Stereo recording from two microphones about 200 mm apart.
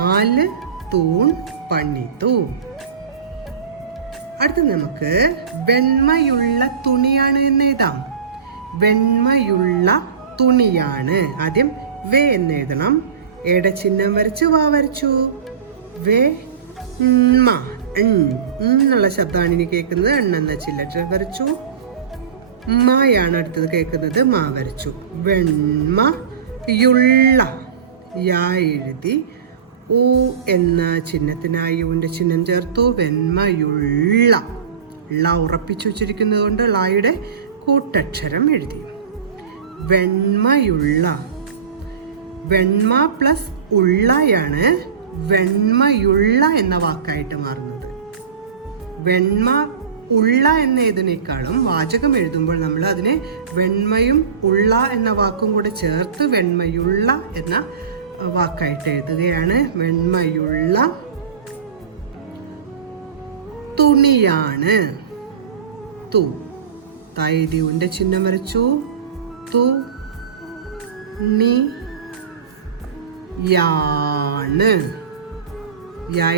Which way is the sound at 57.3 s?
50° right (ahead or behind).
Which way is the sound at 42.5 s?
55° right (ahead or behind).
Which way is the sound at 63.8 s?
50° right (ahead or behind).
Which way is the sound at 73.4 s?
55° right (ahead or behind).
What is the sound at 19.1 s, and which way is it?
A woman's voice, 55° right (ahead or behind).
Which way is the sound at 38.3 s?
55° right (ahead or behind).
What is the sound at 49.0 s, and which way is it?
Speech, 50° right (ahead or behind).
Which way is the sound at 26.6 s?
50° right (ahead or behind).